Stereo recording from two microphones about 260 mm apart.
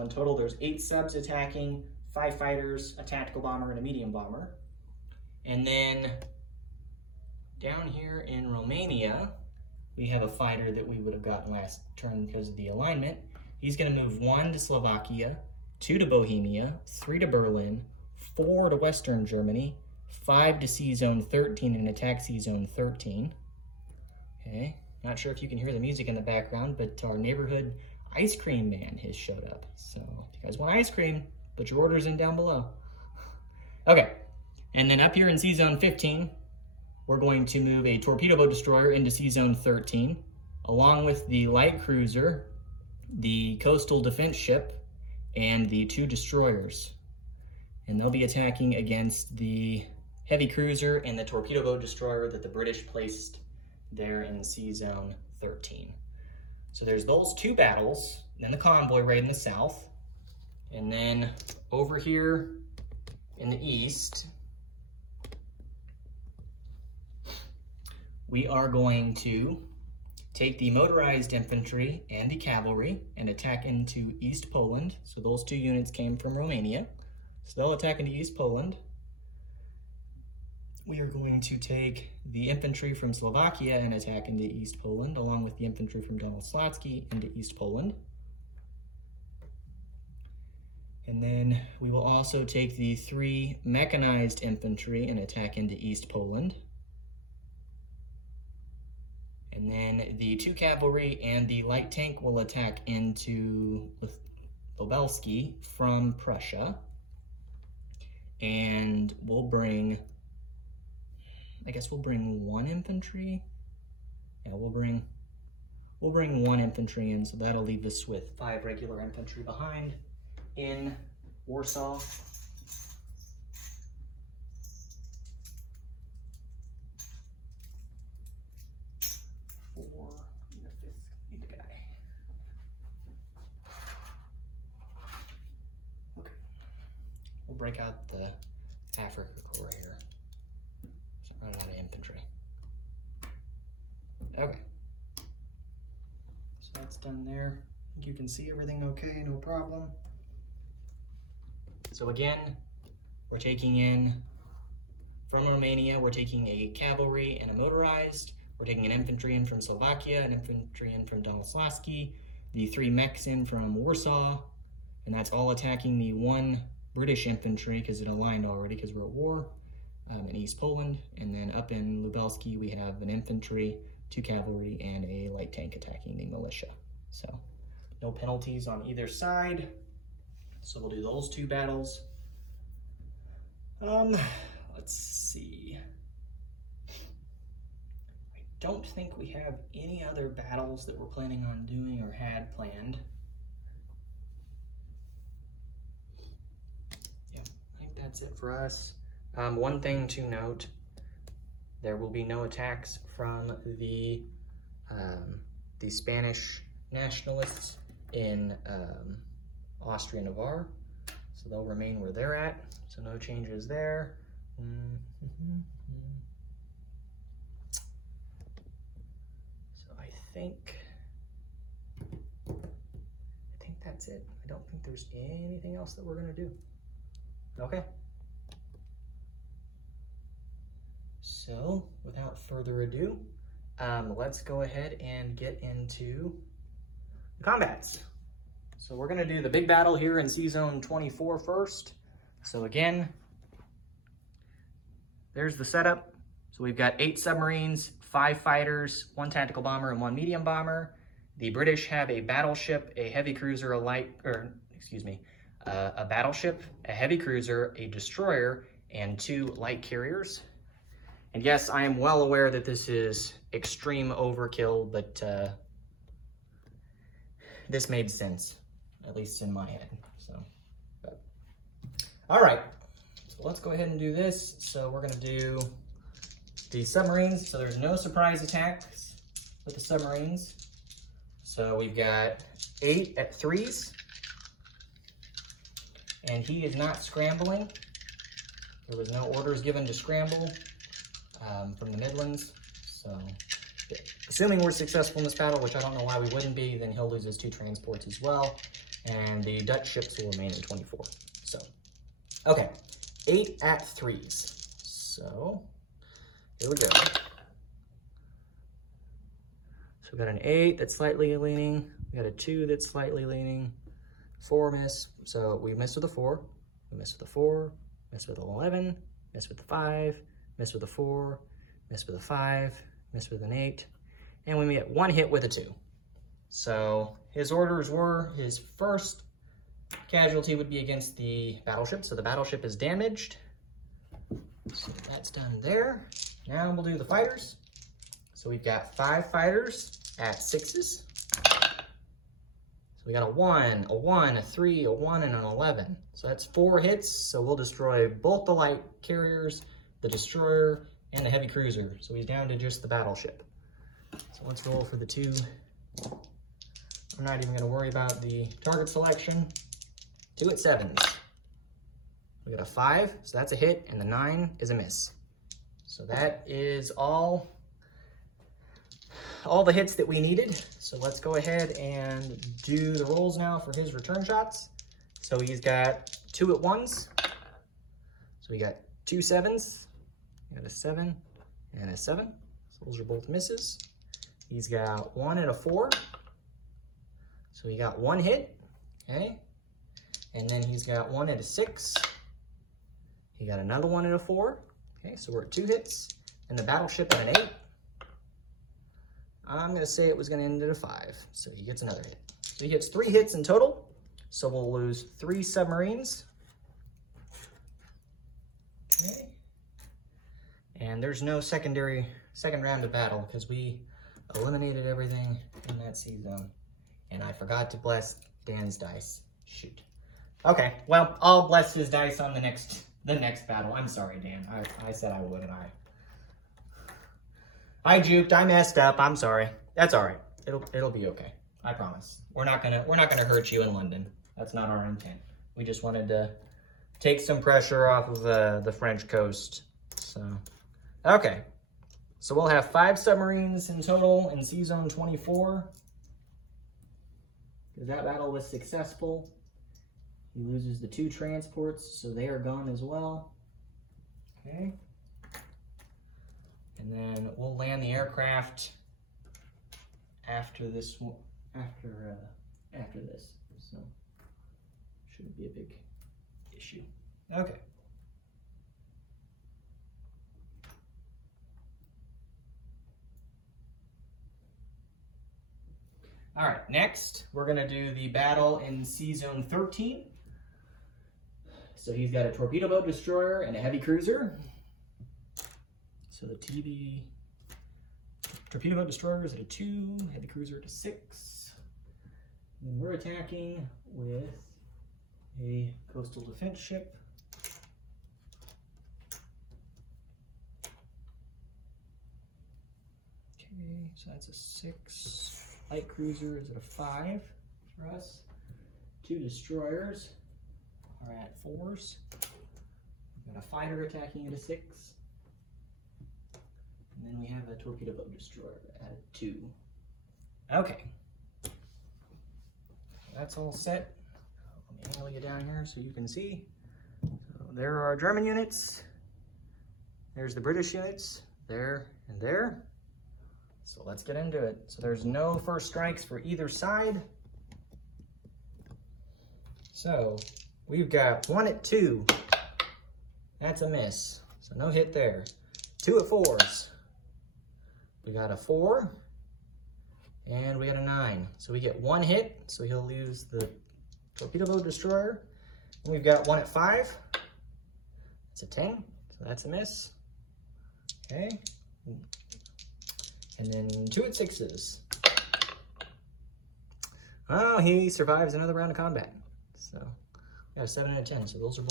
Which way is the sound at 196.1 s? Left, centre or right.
Right.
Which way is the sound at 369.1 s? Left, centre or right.
Centre.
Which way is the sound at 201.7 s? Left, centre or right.
Centre.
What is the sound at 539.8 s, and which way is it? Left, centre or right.
Speech, centre.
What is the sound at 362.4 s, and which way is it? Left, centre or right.
Speech, centre.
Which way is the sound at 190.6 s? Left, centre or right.
Right.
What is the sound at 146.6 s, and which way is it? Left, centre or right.
Speech, right.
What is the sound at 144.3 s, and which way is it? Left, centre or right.
Speech, right.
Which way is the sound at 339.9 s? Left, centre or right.
Centre.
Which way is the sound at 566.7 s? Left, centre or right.
Centre.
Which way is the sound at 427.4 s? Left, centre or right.
Right.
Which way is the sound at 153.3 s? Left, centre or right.
Right.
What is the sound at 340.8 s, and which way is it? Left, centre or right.
Computer keyboard, centre.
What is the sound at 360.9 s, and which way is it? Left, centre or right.
Speech, centre.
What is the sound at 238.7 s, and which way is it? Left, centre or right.
Speech, centre.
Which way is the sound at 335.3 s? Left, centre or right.
Centre.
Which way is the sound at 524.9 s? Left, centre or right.
Centre.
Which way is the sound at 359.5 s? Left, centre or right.
Right.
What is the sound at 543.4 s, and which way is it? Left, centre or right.
Speech, centre.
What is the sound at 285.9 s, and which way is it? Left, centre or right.
Mechanisms, right.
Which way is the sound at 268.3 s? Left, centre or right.
Centre.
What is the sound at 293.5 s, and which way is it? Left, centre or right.
Patter, right.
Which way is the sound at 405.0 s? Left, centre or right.
Centre.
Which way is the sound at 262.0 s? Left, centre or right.
Centre.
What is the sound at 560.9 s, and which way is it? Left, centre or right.
Typing, centre.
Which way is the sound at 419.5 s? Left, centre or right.
Right.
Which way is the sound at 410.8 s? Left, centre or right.
Centre.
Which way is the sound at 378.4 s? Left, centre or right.
Centre.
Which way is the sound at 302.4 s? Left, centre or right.
Centre.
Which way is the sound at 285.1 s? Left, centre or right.
Right.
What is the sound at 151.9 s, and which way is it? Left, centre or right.
Speech, centre.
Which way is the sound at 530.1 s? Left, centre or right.
Centre.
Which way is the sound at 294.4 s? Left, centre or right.
Centre.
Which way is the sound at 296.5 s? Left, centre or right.
Centre.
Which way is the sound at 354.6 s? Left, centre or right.
Centre.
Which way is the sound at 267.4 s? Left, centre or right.
Centre.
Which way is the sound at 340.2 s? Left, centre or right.
Centre.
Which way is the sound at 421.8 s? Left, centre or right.
Right.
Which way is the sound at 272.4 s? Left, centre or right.
Centre.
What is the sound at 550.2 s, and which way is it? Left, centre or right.
Speech, centre.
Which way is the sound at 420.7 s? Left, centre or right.
Centre.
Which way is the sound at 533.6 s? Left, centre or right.
Left.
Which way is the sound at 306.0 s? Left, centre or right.
Centre.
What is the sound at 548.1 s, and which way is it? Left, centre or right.
Speech, centre.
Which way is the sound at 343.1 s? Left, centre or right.
Centre.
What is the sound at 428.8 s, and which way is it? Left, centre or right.
Speech, centre.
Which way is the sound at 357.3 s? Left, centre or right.
Centre.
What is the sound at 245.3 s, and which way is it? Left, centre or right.
Speech, centre.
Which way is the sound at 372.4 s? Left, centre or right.
Centre.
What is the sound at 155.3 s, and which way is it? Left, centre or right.
Speech, right.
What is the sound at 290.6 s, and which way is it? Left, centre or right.
Coin, right.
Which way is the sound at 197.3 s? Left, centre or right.
Right.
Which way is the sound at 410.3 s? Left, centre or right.
Centre.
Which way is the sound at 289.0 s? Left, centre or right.
Right.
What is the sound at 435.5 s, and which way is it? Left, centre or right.
Speech, right.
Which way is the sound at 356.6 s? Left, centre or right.
Right.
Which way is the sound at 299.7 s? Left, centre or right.
Centre.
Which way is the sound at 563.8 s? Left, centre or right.
Centre.